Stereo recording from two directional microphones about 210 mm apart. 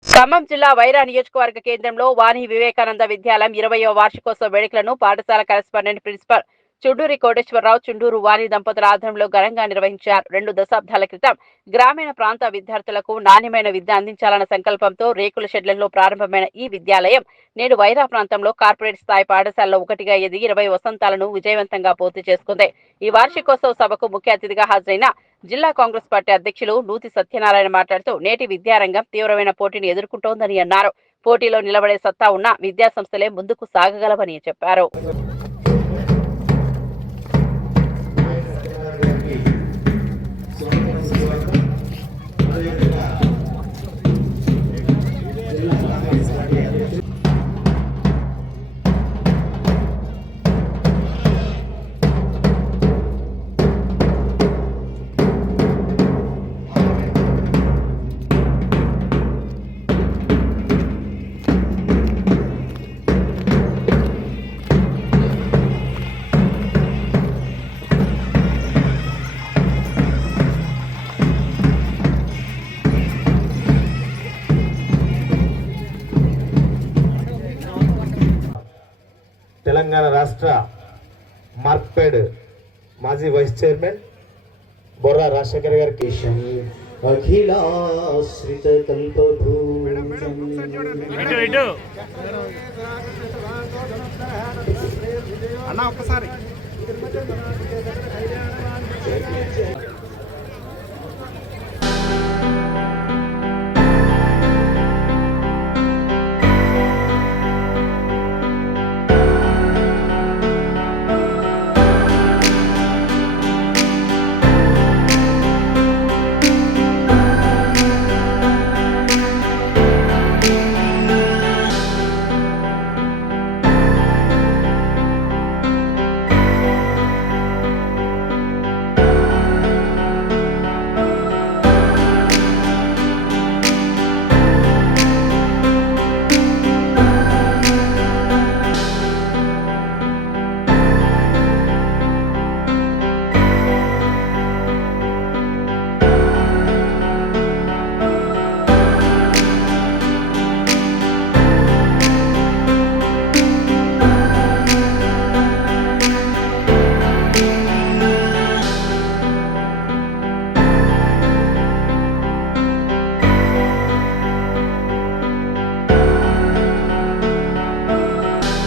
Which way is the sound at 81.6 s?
60° right (ahead or behind).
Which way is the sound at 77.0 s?
25° right (ahead or behind).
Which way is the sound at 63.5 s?
15° right (ahead or behind).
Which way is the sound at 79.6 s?
60° right (ahead or behind).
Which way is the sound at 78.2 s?
30° right (ahead or behind).